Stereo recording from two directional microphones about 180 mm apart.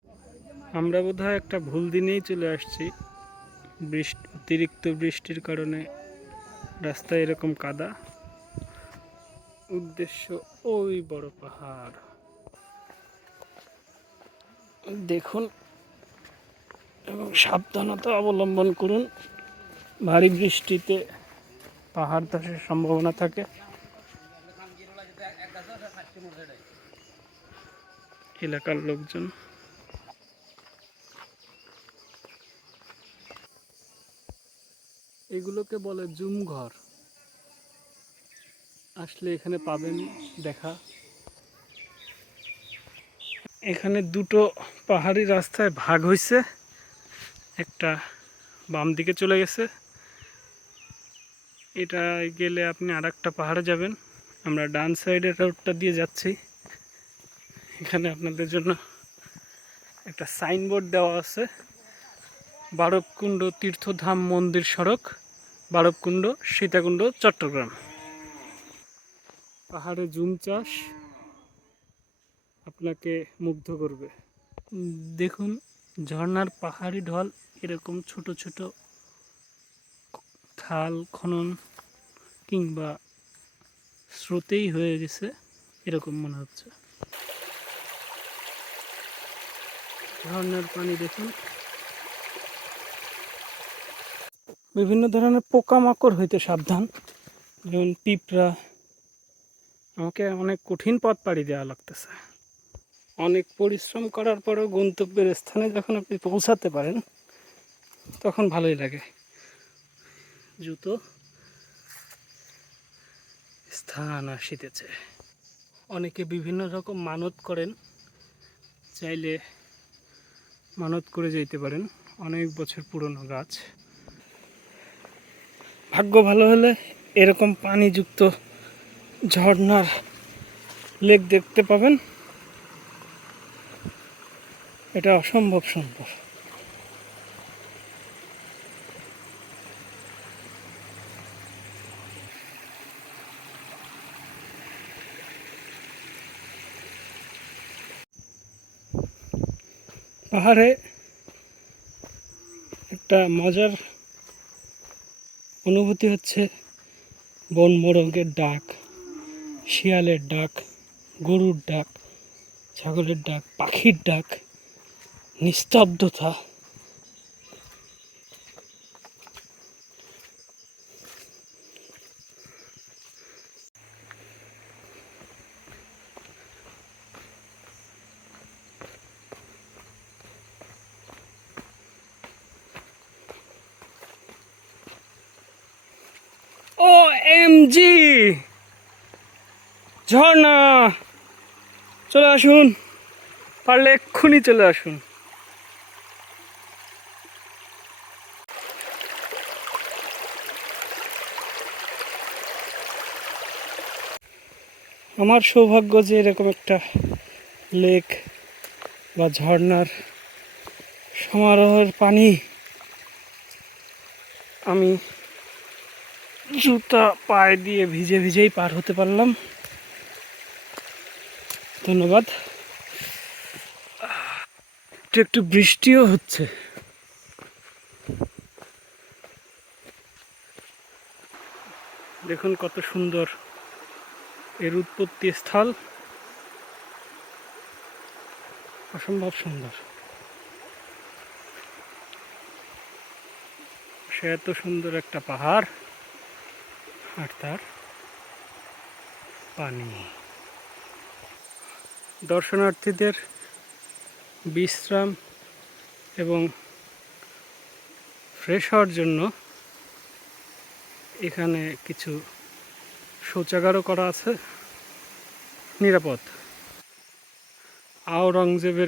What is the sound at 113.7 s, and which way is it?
Speech, 5° right (ahead or behind).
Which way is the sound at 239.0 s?
25° right (ahead or behind).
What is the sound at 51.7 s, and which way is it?
Speech, 5° right (ahead or behind).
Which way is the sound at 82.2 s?
5° left (ahead or behind).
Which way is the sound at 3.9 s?
5° right (ahead or behind).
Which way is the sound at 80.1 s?
5° left (ahead or behind).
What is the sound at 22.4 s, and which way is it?
Speech, 15° right (ahead or behind).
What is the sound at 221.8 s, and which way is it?
Speech, 40° right (ahead or behind).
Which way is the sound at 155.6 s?
40° right (ahead or behind).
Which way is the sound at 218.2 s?
25° right (ahead or behind).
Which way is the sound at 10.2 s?
25° right (ahead or behind).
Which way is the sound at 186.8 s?
55° right (ahead or behind).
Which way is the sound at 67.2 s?
25° right (ahead or behind).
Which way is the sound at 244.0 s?
10° right (ahead or behind).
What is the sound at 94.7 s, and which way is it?
Speech, 35° right (ahead or behind).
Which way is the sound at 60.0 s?
10° right (ahead or behind).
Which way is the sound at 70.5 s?
60° right (ahead or behind).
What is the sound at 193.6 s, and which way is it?
Speech, 15° right (ahead or behind).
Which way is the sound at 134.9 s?
50° right (ahead or behind).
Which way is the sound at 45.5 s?
Centre (ahead or behind).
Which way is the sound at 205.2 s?
45° right (ahead or behind).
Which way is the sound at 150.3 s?
50° right (ahead or behind).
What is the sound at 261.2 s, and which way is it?
Speech, centre (ahead or behind).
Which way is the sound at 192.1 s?
40° right (ahead or behind).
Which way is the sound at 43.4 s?
Centre (ahead or behind).